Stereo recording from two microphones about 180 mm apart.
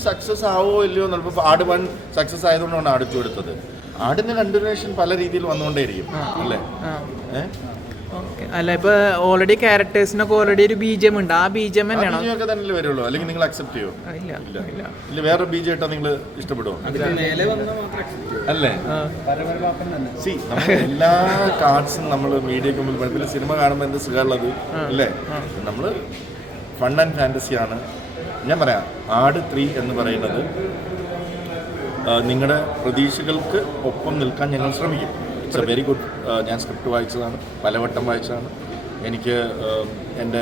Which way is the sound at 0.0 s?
10° right (ahead or behind).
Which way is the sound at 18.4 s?
10° right (ahead or behind).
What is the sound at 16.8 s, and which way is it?
A man's voice, 75° right (ahead or behind).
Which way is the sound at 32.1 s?
5° right (ahead or behind).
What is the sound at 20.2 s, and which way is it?
A man's voice, centre (ahead or behind).